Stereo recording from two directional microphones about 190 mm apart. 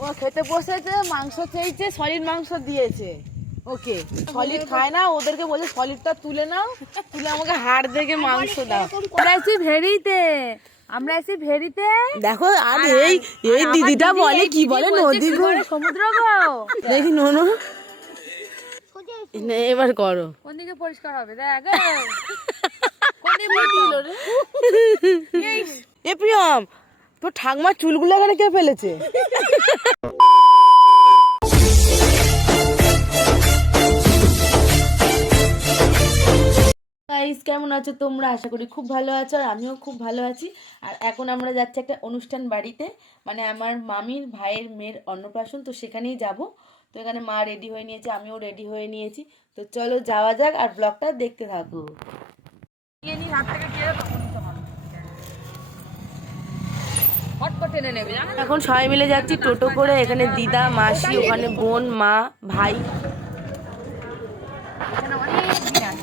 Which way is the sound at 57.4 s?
15° left (ahead or behind).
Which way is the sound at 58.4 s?
10° right (ahead or behind).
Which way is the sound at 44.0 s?
30° left (ahead or behind).